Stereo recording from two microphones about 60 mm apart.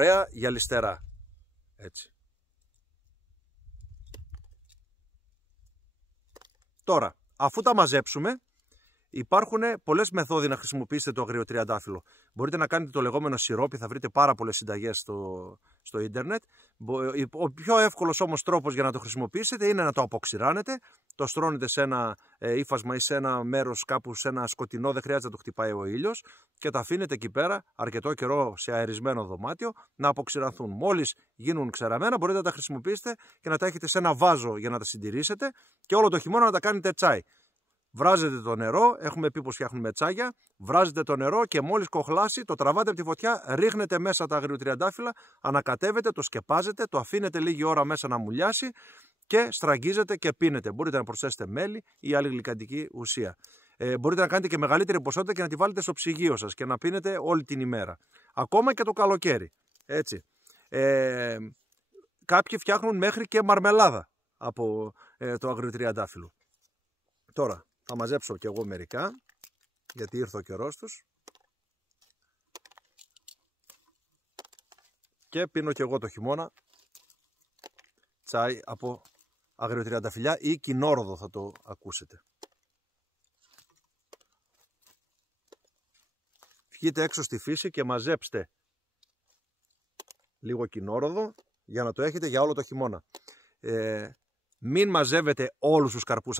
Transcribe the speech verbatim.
Ωραία, γυαλιστερά. Έτσι. Τώρα, αφού τα μαζέψουμε, υπάρχουν πολλές μεθόδοι να χρησιμοποιήσετε το αγριοτριαντάφυλλο. Μπορείτε να κάνετε το λεγόμενο σιρόπι, θα βρείτε πάρα πολλές συνταγές στο, στο ίντερνετ. Ο πιο εύκολος όμως τρόπος για να το χρησιμοποιήσετε είναι να το αποξηράνετε. Το στρώνετε σε ένα ε, ύφασμα ή σε ένα μέρος κάπου σε ένα σκοτεινό, δεν χρειάζεται να το χτυπάει ο ήλιος, και τα αφήνετε εκεί πέρα αρκετό καιρό σε αερισμένο δωμάτιο να αποξηραθούν. Μόλις γίνουν ξεραμένα, μπορείτε να τα χρησιμοποιήσετε και να τα έχετε σε ένα βάζο για να τα συντηρήσετε και όλο το χειμώνα να τα κάνετε τσάι. Βράζετε το νερό, έχουμε πει πως φτιάχνουμε τσάγια, βράζετε το νερό και μόλις κοχλάσει το τραβάτε από τη φωτιά, ρίχνετε μέσα τα αγριοτριαντάφυλλα, ανακατεύετε, το σκεπάζετε, το αφήνετε λίγη ώρα μέσα να μουλιάσει και στραγγίζετε και πίνετε. Μπορείτε να προσθέσετε μέλι ή άλλη γλυκαντική ουσία. Ε, μπορείτε να κάνετε και μεγαλύτερη ποσότητα και να τη βάλετε στο ψυγείο σας και να πίνετε όλη την ημέρα. Ακόμα και το καλοκαίρι. Έτσι. Ε, κάποιοι φτιάχνουν μέχρι και μαρμελάδα από ε, το αγριοτριαντάφυλλο. Τώρα θα μαζέψω και εγώ μερικά, γιατί ήρθε ο καιρός τους. Και πίνω και εγώ το χειμώνα τσάι από αγριοτριανταφυλλιά ή κοινόροδο, θα το ακούσετε. Βγείτε έξω στη φύση και μαζέψτε λίγο κοινόροδο για να το έχετε για όλο το χειμώνα. Ε, μην μαζεύετε όλους τους καρπούς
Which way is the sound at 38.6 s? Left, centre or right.
Right.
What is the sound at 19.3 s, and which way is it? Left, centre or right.
Speech, right.